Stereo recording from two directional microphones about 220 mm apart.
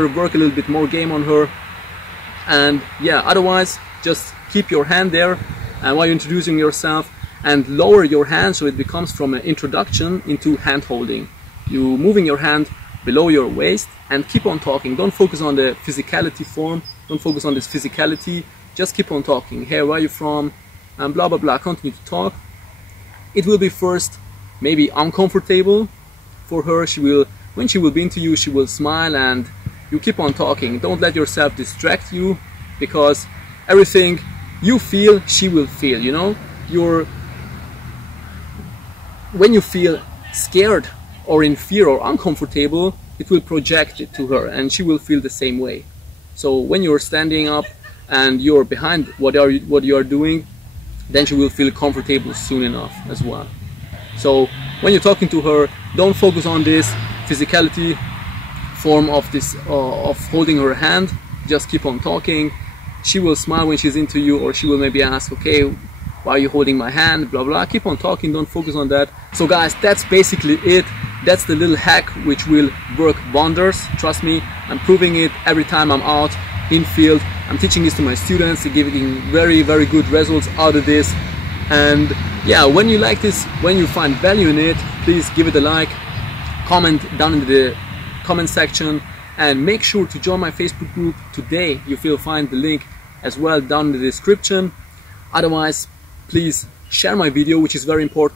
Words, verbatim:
work a little bit more game on her. And yeah, otherwise just keep your hand there and while you're introducing yourself, and lower your hand so it becomes from an introduction into hand holding. You moving your hand below your waist and keep on talking. Don't focus on the physicality form, don't focus on this physicality, just keep on talking. Hey, where are you from? And blah blah blah, continue to talk. It will be first maybe uncomfortable for her. She will, when she will be into you, she will smile and you keep on talking. Don't let yourself distract you, because everything you feel, she will feel, you know? You're, when you feel scared or in fear or uncomfortable, it will project it to her and she will feel the same way. So when you're standing up and you're behind what are you, what you are doing, then she will feel comfortable soon enough as well. So when you're talking to her, don't focus on this physicality form of this uh, of holding her hand. Just keep on talking. She will smile when she's into you, or she will maybe ask, okay, why are you holding my hand, blah blah. Keep on talking, don't focus on that. So guys, that's basically it. That's the little hack which will work wonders. Trust me, I'm proving it every time I'm out in field. I'm teaching this to my students, they're giving very very good results out of this. And yeah, when you like this, when you find value in it, please give it a like, comment down in the comment section, and make sure to join my Facebook group today. You will find the link as well down in the description. Otherwise, please share my video, which is very important.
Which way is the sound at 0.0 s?
15° left (ahead or behind).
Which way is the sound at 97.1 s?
15° left (ahead or behind).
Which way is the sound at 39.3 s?
15° left (ahead or behind).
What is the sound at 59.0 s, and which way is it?
Speech, 15° left (ahead or behind).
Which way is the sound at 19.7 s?
15° left (ahead or behind).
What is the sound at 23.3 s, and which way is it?
Speech, 15° left (ahead or behind).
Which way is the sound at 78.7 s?
15° left (ahead or behind).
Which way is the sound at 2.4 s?
15° left (ahead or behind).